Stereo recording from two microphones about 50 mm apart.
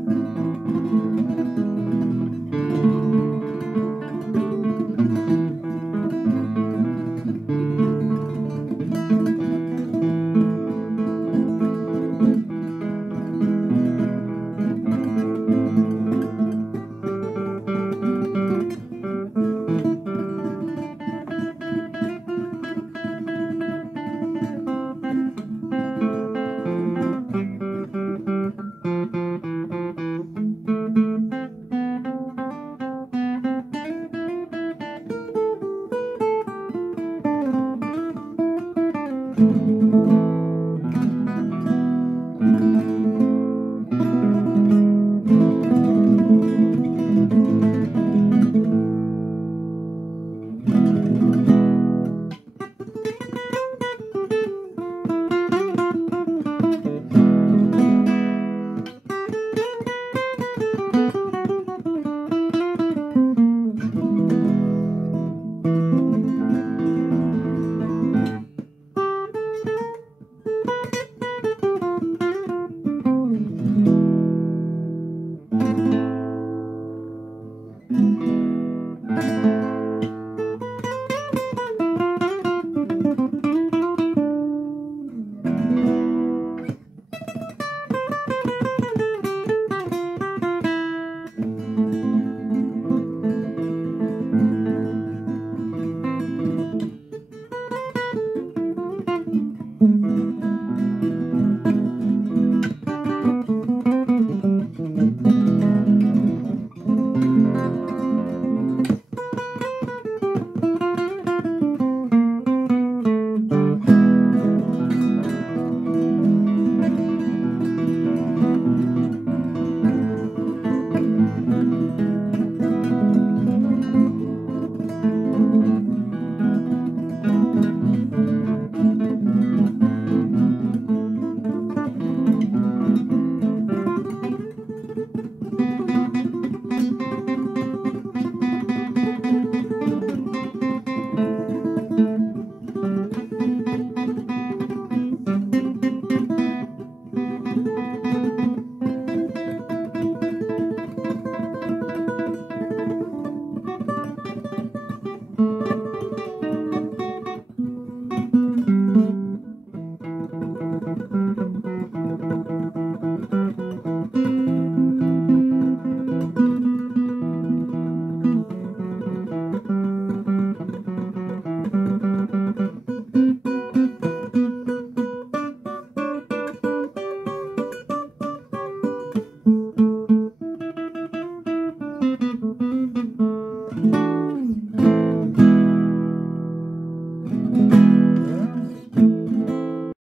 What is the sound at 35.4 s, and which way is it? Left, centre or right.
Music, centre.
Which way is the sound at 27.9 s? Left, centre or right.
Centre.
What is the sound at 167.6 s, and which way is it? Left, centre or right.
Music, centre.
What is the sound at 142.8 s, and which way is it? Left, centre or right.
Music, centre.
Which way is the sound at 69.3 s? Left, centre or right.
Centre.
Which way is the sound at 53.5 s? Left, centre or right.
Centre.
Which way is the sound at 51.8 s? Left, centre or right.
Centre.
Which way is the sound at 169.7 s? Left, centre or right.
Centre.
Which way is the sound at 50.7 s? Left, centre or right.
Centre.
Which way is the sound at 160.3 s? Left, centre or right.
Centre.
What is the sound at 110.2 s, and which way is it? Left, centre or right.
Music, centre.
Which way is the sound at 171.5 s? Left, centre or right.
Centre.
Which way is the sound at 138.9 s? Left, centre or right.
Centre.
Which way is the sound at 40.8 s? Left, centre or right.
Centre.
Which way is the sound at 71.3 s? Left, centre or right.
Centre.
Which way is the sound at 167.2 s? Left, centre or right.
Centre.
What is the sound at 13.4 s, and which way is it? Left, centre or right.
Music, centre.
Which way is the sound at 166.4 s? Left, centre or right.
Centre.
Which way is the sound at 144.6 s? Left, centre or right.
Centre.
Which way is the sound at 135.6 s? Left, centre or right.
Centre.